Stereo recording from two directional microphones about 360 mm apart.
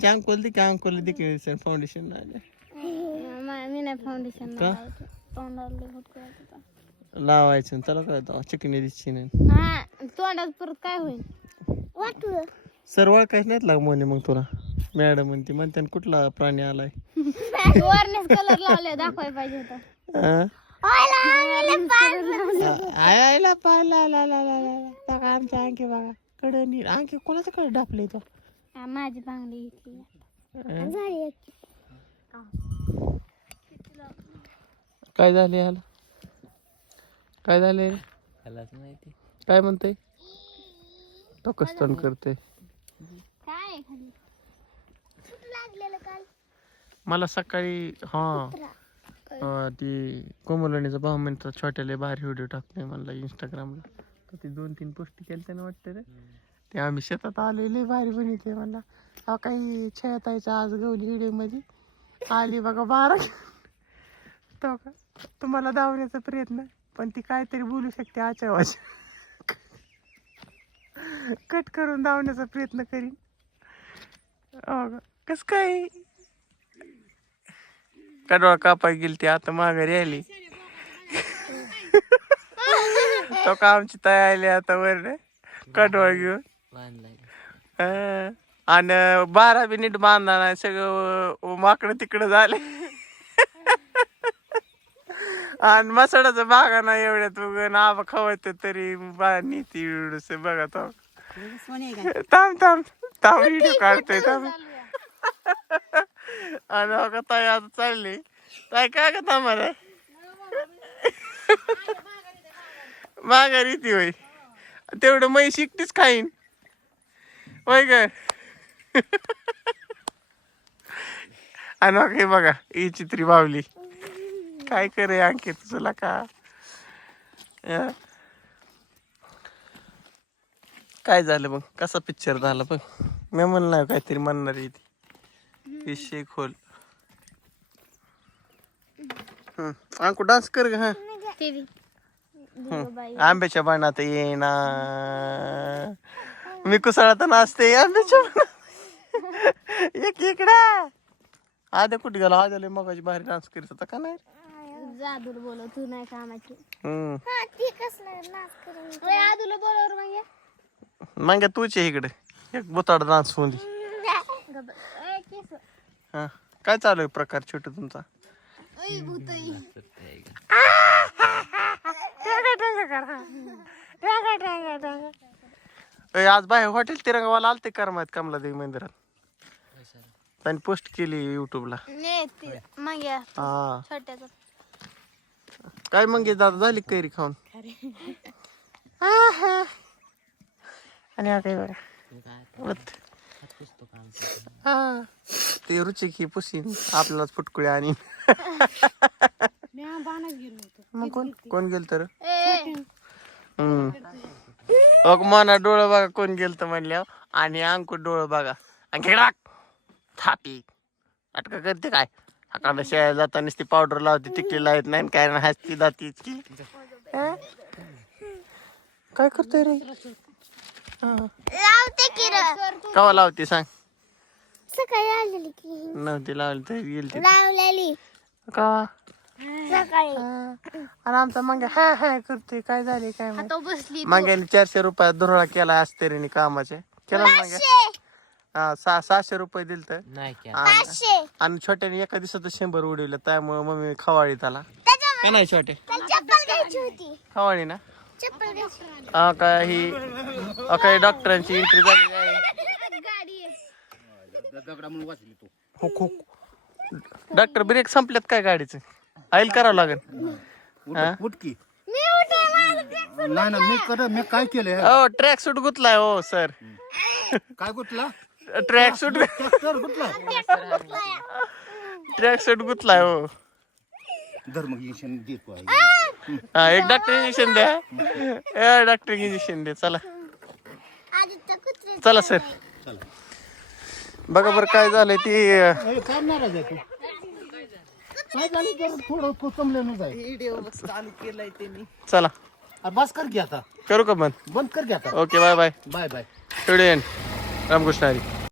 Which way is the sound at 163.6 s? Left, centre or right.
Centre.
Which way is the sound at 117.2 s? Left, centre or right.
Centre.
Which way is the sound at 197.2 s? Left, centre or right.
Centre.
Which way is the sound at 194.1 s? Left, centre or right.
Right.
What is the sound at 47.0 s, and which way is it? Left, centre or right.
Speech, centre.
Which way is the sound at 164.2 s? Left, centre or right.
Centre.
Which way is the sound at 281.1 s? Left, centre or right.
Right.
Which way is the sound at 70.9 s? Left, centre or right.
Centre.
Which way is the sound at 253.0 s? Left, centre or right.
Left.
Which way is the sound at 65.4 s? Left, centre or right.
Centre.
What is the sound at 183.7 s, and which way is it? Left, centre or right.
Speech, centre.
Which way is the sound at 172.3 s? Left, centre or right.
Centre.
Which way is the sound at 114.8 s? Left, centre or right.
Centre.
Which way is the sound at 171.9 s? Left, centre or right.
Centre.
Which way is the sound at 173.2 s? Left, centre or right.
Centre.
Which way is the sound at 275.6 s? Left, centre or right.
Centre.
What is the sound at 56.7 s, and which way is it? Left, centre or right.
Speech, centre.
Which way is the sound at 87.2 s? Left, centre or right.
Centre.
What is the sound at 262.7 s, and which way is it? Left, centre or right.
Speech, centre.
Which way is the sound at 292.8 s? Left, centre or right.
Centre.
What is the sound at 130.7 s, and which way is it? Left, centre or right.
Speech, centre.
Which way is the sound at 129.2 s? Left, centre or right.
Centre.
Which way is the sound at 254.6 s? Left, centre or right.
Centre.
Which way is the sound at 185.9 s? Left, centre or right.
Centre.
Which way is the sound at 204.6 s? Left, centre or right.
Right.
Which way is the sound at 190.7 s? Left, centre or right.
Centre.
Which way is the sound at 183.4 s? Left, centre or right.
Centre.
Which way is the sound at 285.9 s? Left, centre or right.
Left.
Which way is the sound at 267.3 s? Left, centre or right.
Centre.